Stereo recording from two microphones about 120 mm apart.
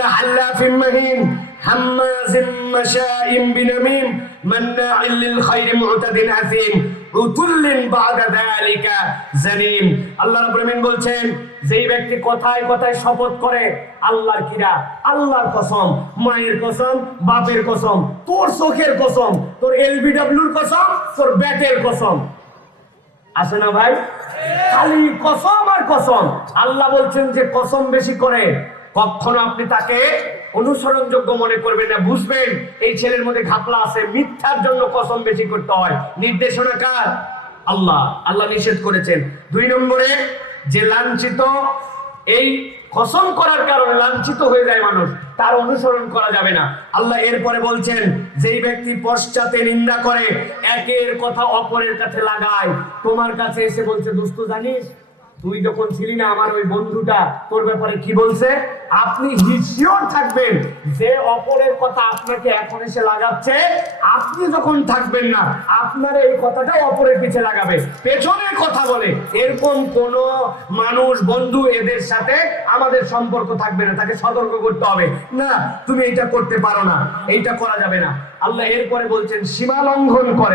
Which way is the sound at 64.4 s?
15° left (ahead or behind).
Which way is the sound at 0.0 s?
15° left (ahead or behind).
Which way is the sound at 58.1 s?
20° left (ahead or behind).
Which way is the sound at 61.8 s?
25° left (ahead or behind).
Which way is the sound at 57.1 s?
30° left (ahead or behind).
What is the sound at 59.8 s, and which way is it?
Speech, 20° left (ahead or behind).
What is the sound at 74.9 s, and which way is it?
A man's voice, 45° left (ahead or behind).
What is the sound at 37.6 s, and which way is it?
A man's voice, 15° left (ahead or behind).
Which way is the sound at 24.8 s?
15° left (ahead or behind).